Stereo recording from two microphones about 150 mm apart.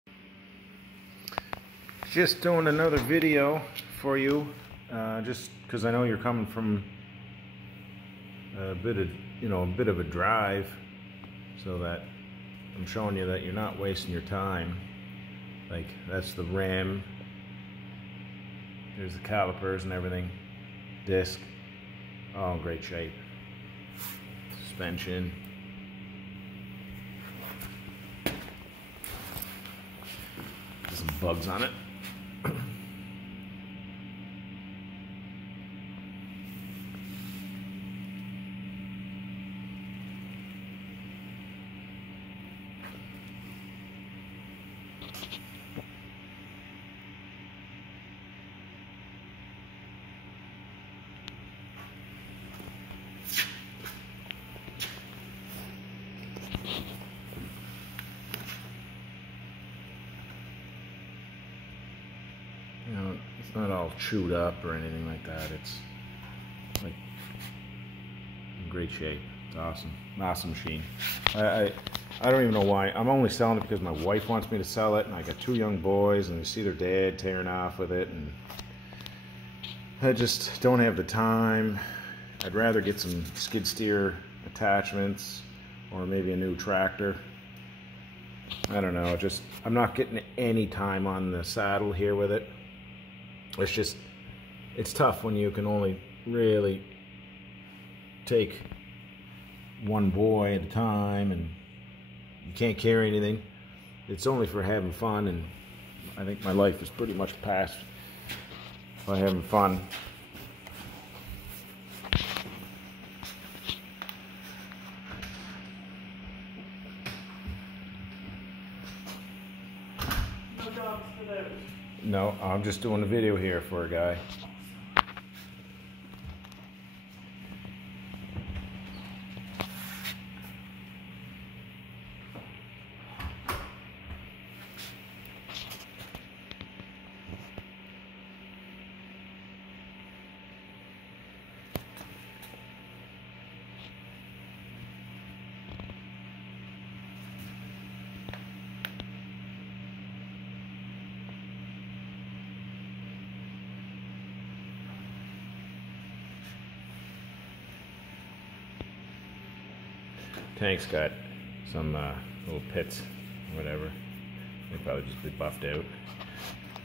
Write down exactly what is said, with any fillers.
Just doing another video for you, uh, just because I know you're coming from a bit of, you know, a bit of a drive, so that I'm showing you that you're not wasting your time. Like, that's the rim, there's the calipers and everything, disc, all in great shape, suspension. There's some bugs on it. You know, it's not all chewed up or anything like that. It's like in great shape. It's awesome, an awesome machine. I, I I don't even know why. I'm only selling it because my wife wants me to sell it, and I got two young boys, and they see their dad tearing off with it, and I just don't have the time. I'd rather get some skid steer attachments or maybe a new tractor. I don't know. Just I'm not getting any time on the saddle here with it. It's just, it's tough when you can only really take one boy at a time and you can't carry anything. It's only for having fun, and I think my life is pretty much passed by having fun. No dogs for those. No, I'm just doing a video here for a guy. Tank's got some uh, little pits, whatever. They probably just be buffed out.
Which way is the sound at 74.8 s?
20° left (ahead or behind).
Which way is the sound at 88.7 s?
5° left (ahead or behind).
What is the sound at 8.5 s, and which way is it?
Speech, 10° left (ahead or behind).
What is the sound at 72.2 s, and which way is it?
Speech, 20° left (ahead or behind).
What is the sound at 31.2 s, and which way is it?
Speech, 20° left (ahead or behind).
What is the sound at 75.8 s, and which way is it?
Speech, 10° left (ahead or behind).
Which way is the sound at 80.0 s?
25° left (ahead or behind).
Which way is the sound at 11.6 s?
15° left (ahead or behind).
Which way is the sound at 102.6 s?
35° left (ahead or behind).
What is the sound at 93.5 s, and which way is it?
Speech, 35° left (ahead or behind).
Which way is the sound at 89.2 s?
15° left (ahead or behind).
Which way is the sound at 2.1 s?
20° left (ahead or behind).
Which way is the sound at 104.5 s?
25° left (ahead or behind).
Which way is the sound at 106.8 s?
40° left (ahead or behind).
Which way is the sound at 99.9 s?
35° left (ahead or behind).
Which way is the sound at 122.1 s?
15° left (ahead or behind).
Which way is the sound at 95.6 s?
25° left (ahead or behind).